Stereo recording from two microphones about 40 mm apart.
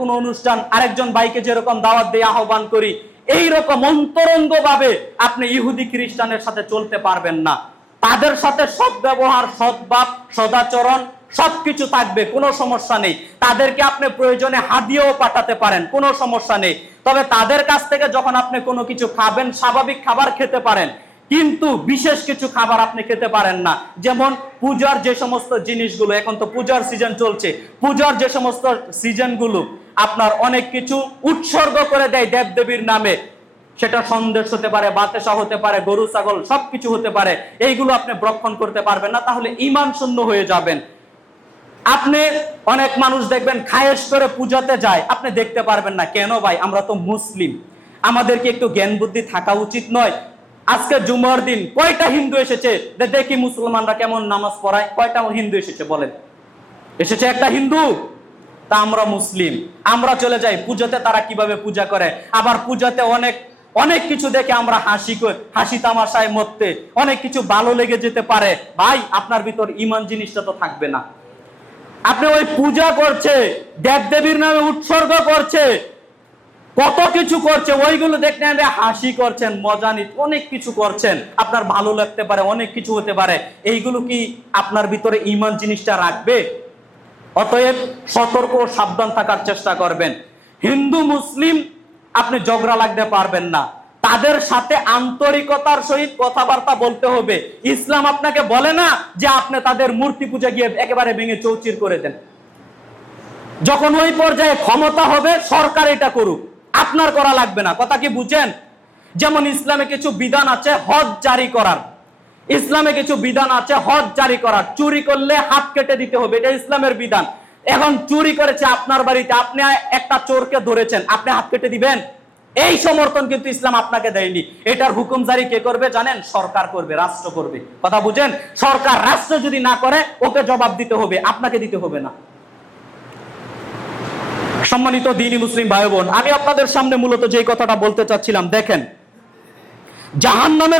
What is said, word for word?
কোন অনুষ্ঠান আরেকজন ভাইকে যেরকম দাওয়াত দিয়ে আহ্বান করি, এইরকম অন্তরঙ্গ ভাবে আপনি ইহুদি খ্রিস্টানের সাথে চলতে পারবেন না। তাদের সাথে সৎ ব্যবহার, সদ্ভাব, সদাচরণ সবকিছু থাকবে, কোনো সমস্যা নেই। তাদেরকে আপনি প্রয়োজনে হাদিয়াও পাঠাতে পারেন, কোনো সমস্যা নেই। তবে তাদের কাছ থেকে যখন আপনি কোনো কিছু খাবেন, স্বাভাবিক খাবার খেতে পারেন, কিন্তু বিশেষ কিছু খাবার আপনি খেতে পারেন না। যেমন পূজার যে সমস্ত জিনিসগুলো, এখন তো পূজার সিজন চলছে, পূজার যে সমস্ত সিজনগুলো আপনার অনেক কিছু উৎসর্গ করে দেয় দেবদেবীর নামে, সেটা সন্দেশ হতে পারে, বাতাসা হতে পারে, গরু ছাগল সবকিছু হতে পারে, এইগুলো আপনি ভক্ষণ করতে পারবেন না, তাহলে ঈমান শূন্য হয়ে যাবেন। আপনি অনেক মানুষ দেখবেন খায়েশ করে পূজাতে যায়, আপনি দেখতে পারবেন না। কেন ভাই? আমরা তো মুসলিম, আমাদেরকে একটু জ্ঞান বুদ্ধি থাকা উচিত নয়? আজকে জুমার দিন কয়টা হিন্দু এসেছে? দেখি মুসলমানরা কেমন নামাজ পড়ায়, কয়টা হিন্দু এসেছে বলেন? এসেছে একটা হিন্দু? তা আমরা মুসলিম, আমরা চলে যাই পূজাতে, তারা কিভাবে পূজা করে। আবার পূজাতে অনেক অনেক কিছু দেখে আমরা হাসি হাসি তামাশায় মধ্যে অনেক কিছু ভালো লেগে যেতে পারে। ভাই, আপনার ভিতর ঈমান জিনিসটা তো থাকবে না। আপনি ওই পূজা করছে, দেবদেবীর নামে উৎসর্গ করছে, কত কিছু করছে, ওইগুলো দেখতে আপনি হাসি করছেন, মজা নিতে অনেক কিছু করছেন, আপনার ভালো লাগতে পারে, অনেক কিছু হতে পারে। এইগুলো কি আপনার ভিতরে ঈমান জিনিসটা রাখবে? অতএব সতর্ক ও সাবধান থাকার চেষ্টা করবেন। হিন্দু মুসলিম আপনি ঝগড়া লাগতে পারবেন না, তাদের সাথে আন্তরিকতার সহিত কথাবার্তা বলতে হবে। ইসলাম আপনাকে বলে না যে আপনি তাদের মূর্তি পূজা গিয়ে একেবারে ভেঙে চৌচির করে দেন। যখন ওই পর্যায়ে ক্ষমতা হবে, সরকার এটা করুক, আপনার করা লাগবে না। কথা কি বুঝেন? যেমন ইসলামে কিছু বিধান আছে হজ জারি করার, ইসলামে কিছু বিধান আছে হজ জারি করার, চুরি করলে হাত কেটে দিতে হবে, এটা ইসলামের বিধান। এখন চুরি করেছে আপনার বাড়িতে, আপনি একটা চোরকে ধরেছেন, আপনি হাত কেটে দিবেন? এই সমর্থন কিন্তু ইসলাম আপনাকে দেয়নি। এটার হুকুম জারি কে করবে জানেন? সরকার করবে, রাষ্ট্র করবে। কথা বুঝেন? সরকার, রাষ্ট্র যদি না করে ওকে জবাব দিতে হবে, আপনাকে দিতে হবে না। সম্মানিত দ্বীনি মুসলিম ভাই বোন, আমি আপনাদের সামনে মূলত যে কথাটা বলতে চাচ্ছিলাম, দেখেন জাহান্নামের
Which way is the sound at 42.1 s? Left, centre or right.
Right.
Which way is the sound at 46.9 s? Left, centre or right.
Right.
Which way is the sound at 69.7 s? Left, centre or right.
Right.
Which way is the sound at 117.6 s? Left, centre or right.
Right.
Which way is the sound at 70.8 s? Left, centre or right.
Right.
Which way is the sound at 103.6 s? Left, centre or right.
Right.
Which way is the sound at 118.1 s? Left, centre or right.
Right.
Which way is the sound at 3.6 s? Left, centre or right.
Right.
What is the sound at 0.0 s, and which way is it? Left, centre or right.
A man's voice, right.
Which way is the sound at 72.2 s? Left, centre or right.
Right.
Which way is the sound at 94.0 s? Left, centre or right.
Right.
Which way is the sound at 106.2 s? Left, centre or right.
Right.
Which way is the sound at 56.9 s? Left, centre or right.
Right.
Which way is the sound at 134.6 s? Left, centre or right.
Right.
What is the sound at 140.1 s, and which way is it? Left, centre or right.
Speech, right.